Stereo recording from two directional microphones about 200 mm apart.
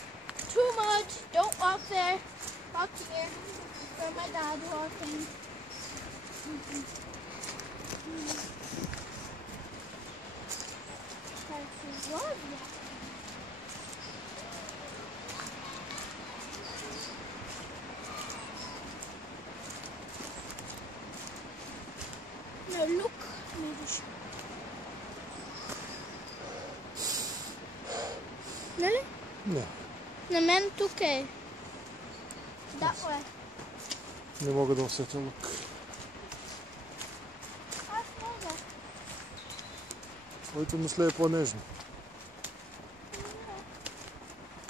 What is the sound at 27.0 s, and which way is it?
Snort, 20° right (ahead or behind).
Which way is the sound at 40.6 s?
20° right (ahead or behind).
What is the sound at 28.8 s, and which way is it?
Speech, 10° right (ahead or behind).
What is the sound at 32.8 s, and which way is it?
Speech, 15° left (ahead or behind).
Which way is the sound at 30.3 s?
Centre (ahead or behind).